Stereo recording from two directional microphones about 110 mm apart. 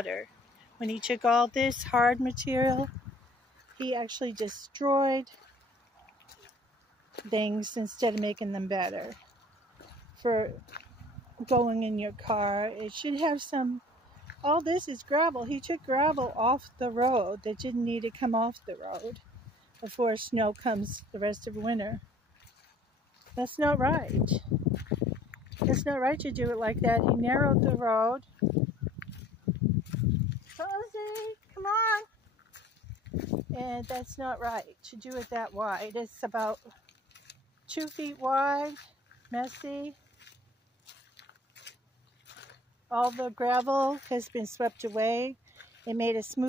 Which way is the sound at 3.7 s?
45° right (ahead or behind).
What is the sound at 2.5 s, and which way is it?
Speech, 35° right (ahead or behind).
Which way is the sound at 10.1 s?
45° right (ahead or behind).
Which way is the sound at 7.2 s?
45° right (ahead or behind).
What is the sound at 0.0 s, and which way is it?
Speech, 5° left (ahead or behind).